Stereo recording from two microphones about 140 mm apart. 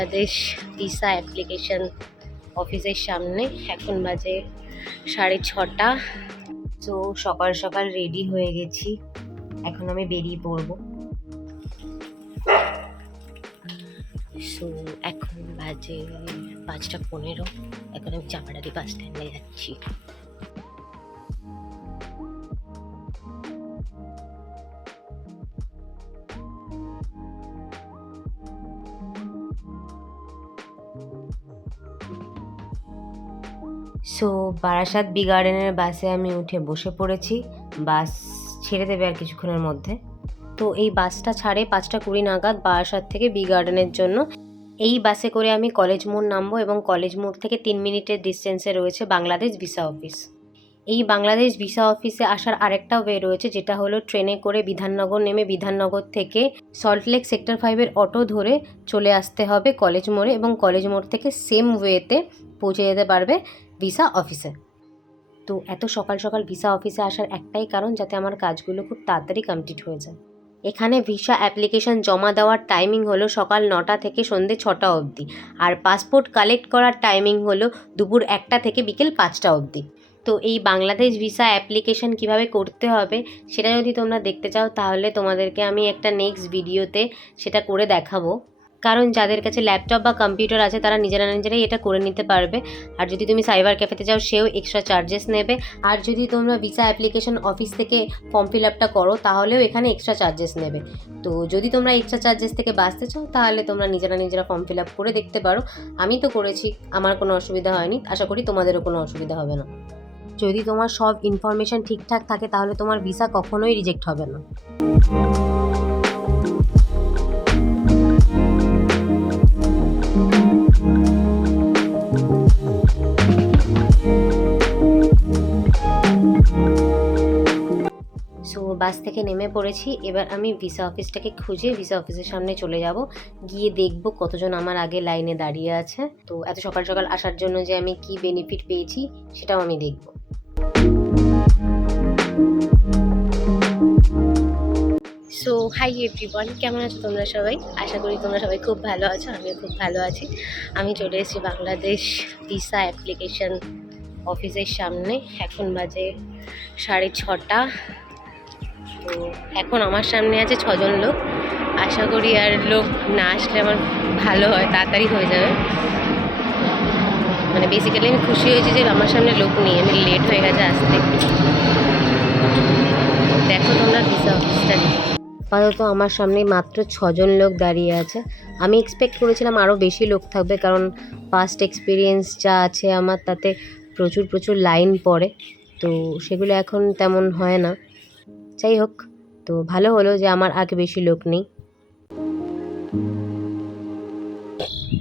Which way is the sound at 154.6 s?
5° left (ahead or behind).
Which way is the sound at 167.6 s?
Centre (ahead or behind).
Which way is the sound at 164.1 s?
Centre (ahead or behind).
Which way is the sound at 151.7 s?
Centre (ahead or behind).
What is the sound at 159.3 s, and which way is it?
Speech, centre (ahead or behind).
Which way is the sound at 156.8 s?
Centre (ahead or behind).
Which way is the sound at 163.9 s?
20° right (ahead or behind).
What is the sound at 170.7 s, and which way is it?
Vehicle, 20° right (ahead or behind).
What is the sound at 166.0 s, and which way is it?
Vehicle, 20° right (ahead or behind).